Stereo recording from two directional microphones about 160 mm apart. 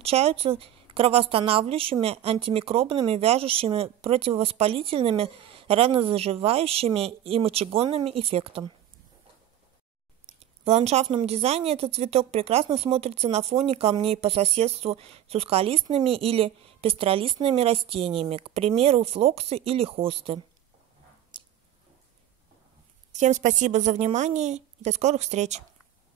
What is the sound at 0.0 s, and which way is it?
Speech, 40° right (ahead or behind).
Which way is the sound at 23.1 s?
50° right (ahead or behind).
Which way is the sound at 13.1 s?
40° right (ahead or behind).